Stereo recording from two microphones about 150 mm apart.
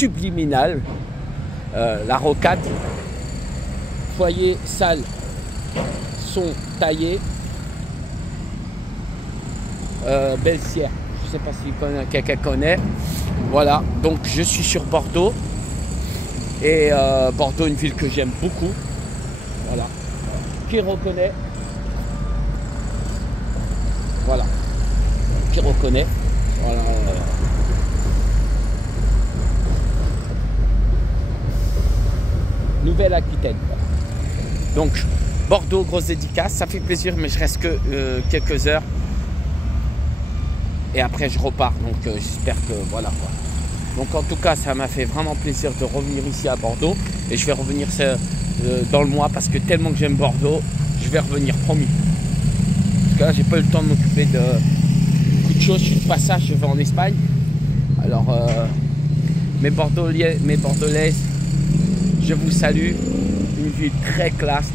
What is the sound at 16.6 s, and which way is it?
Speech, 15° left (ahead or behind).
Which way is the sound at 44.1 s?
15° left (ahead or behind).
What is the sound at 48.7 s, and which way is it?
Speech, 15° left (ahead or behind).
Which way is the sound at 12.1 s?
10° left (ahead or behind).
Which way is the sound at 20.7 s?
55° right (ahead or behind).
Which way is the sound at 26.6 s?
55° right (ahead or behind).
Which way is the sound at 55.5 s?
35° left (ahead or behind).